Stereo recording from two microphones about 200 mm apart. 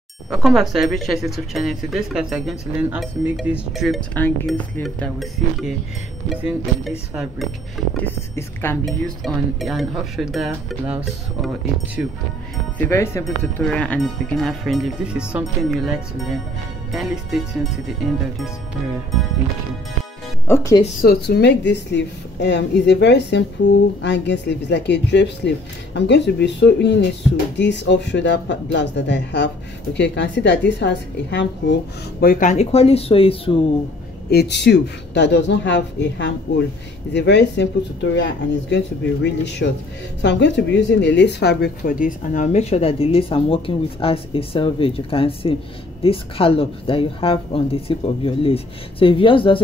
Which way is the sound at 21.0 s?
55° left (ahead or behind).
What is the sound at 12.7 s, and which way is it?
Speech, 10° left (ahead or behind).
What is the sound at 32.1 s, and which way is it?
Speech, 45° left (ahead or behind).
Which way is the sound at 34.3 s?
55° left (ahead or behind).